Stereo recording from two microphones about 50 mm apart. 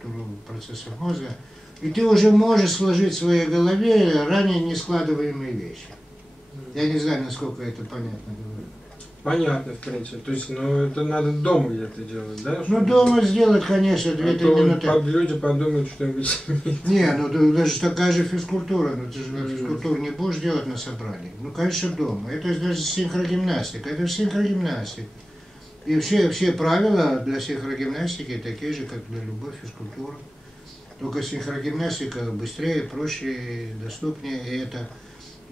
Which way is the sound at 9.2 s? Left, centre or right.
Centre.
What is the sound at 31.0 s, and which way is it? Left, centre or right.
Speech, centre.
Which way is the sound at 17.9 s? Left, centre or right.
Centre.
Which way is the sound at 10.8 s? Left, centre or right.
Centre.